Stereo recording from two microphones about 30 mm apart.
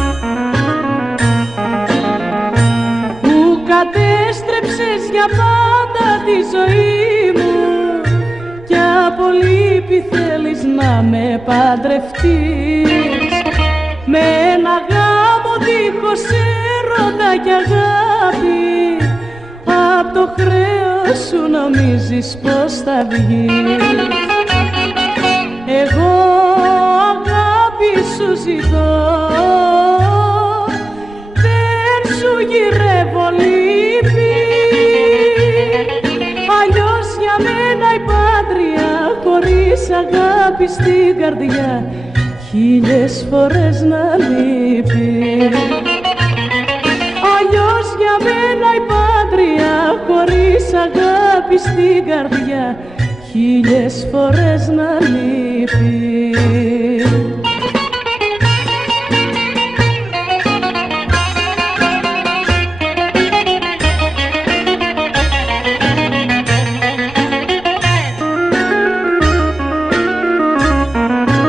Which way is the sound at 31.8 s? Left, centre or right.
Centre.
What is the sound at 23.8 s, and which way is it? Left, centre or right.
Music, centre.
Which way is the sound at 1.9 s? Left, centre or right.
Centre.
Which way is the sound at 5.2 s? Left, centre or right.
Centre.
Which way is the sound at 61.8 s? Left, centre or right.
Centre.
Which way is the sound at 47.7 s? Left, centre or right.
Centre.